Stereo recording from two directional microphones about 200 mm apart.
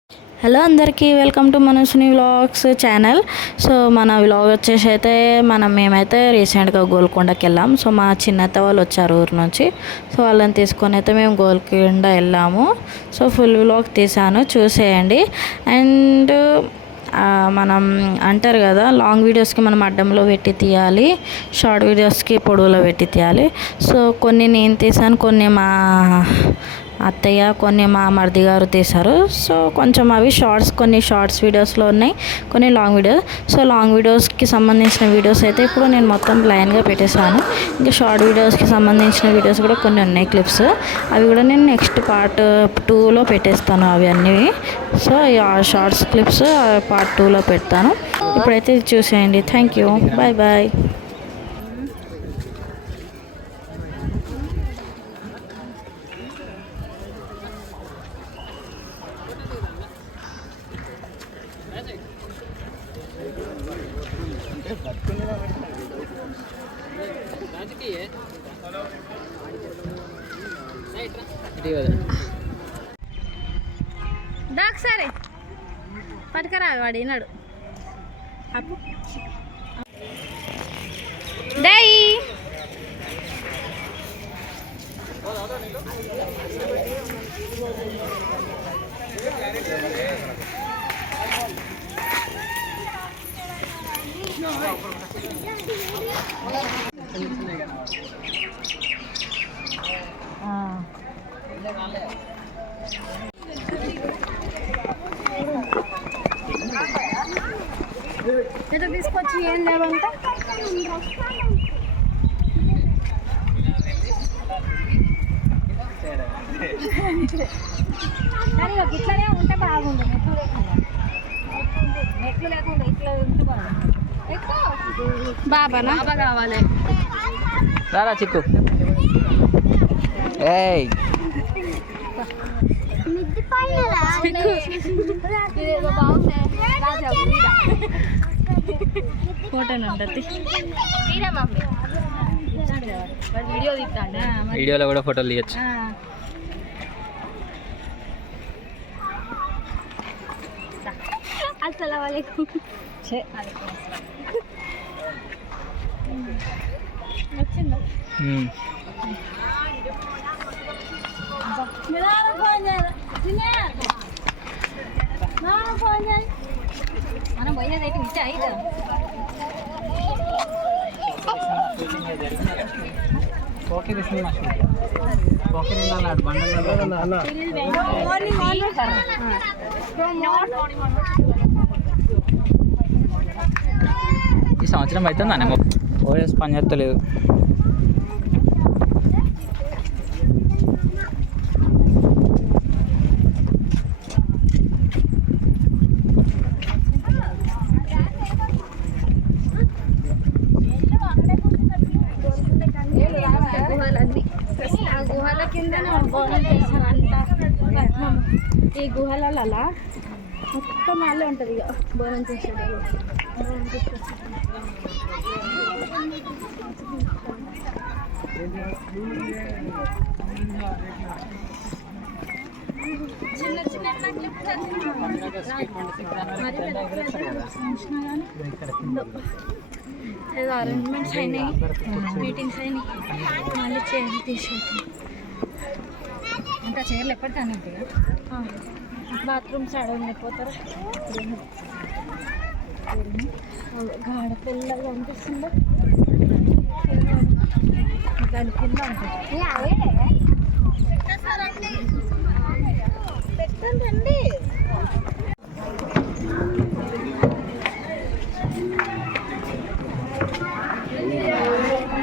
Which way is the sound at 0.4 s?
50° left (ahead or behind).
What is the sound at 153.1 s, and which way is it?
Speech, 40° right (ahead or behind).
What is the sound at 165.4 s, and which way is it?
A child's voice, 40° left (ahead or behind).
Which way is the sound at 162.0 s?
40° left (ahead or behind).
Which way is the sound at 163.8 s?
35° left (ahead or behind).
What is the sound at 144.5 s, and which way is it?
Speech, 10° left (ahead or behind).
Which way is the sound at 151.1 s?
Centre (ahead or behind).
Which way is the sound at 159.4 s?
50° right (ahead or behind).